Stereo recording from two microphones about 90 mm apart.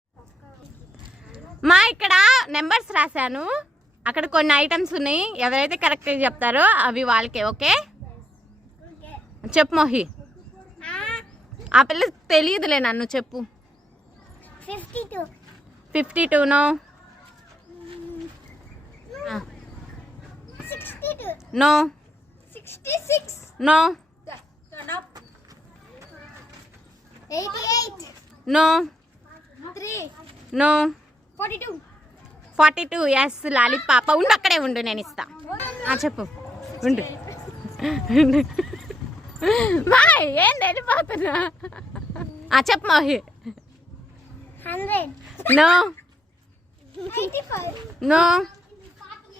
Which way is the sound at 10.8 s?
10° left (ahead or behind).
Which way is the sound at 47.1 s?
25° left (ahead or behind).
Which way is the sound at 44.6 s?
20° left (ahead or behind).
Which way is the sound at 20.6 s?
25° left (ahead or behind).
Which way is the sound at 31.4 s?
25° left (ahead or behind).